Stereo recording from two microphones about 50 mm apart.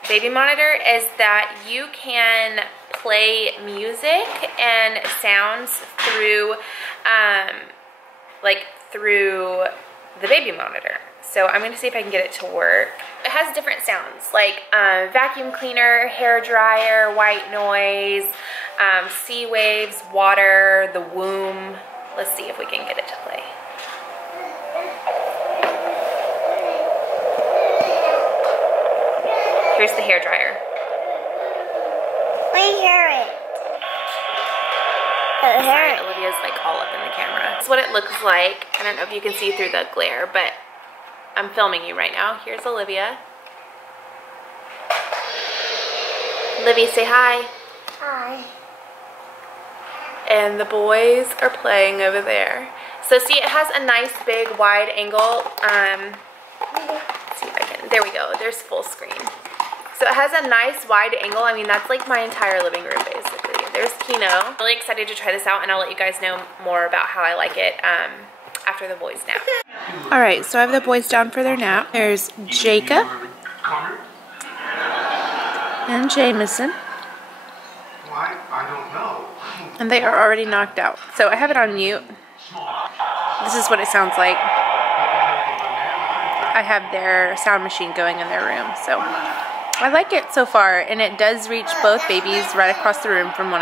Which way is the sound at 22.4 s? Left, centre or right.
Centre.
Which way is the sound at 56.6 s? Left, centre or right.
Right.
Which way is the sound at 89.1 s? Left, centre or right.
Centre.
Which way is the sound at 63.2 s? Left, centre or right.
Right.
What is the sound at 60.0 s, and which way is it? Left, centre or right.
A woman's voice, centre.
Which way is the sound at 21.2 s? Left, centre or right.
Centre.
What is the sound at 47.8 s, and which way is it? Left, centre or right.
A child's voice, right.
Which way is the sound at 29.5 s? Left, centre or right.
Centre.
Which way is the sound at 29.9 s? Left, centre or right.
Centre.